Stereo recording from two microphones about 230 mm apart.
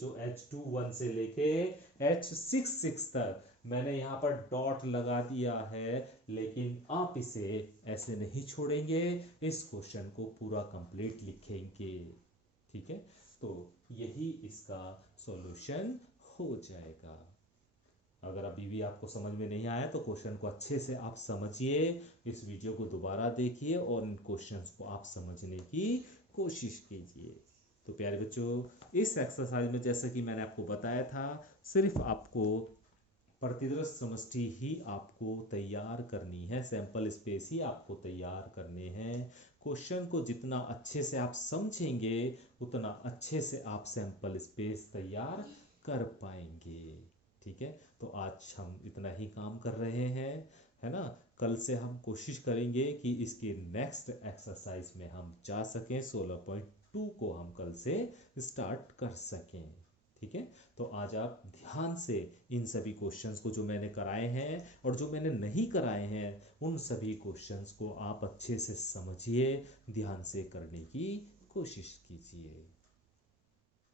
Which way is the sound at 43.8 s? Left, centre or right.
Left.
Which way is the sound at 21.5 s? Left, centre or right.
Left.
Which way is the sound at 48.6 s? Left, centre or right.
Left.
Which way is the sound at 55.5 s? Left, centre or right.
Left.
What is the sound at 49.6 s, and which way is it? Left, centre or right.
Speech, left.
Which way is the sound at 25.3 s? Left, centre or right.
Left.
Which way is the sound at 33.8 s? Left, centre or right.
Left.